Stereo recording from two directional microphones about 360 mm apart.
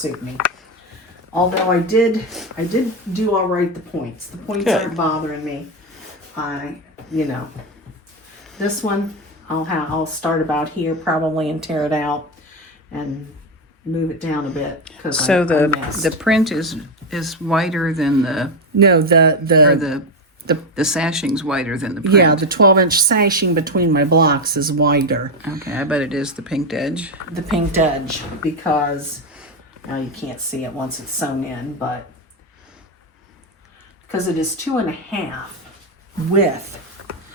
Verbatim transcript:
suit me. Although I did, I did do all right. The points, the points Good. aren't bothering me. I, you know, this one I'll have. I'll start about here probably and tear it out and move it down a bit because so I, the I the print is is wider than the no the the or the the the sashing's wider than the print. Yeah, the twelve inch sashing between my blocks is wider. Okay, I bet it is the pinked edge. The pinked edge because. Now you can't see it once it's sewn in, but because it is two and a half width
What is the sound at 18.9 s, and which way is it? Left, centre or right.
Speech, right.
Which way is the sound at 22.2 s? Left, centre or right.
Right.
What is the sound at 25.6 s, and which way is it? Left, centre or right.
Speech, centre.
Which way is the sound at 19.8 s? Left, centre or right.
Centre.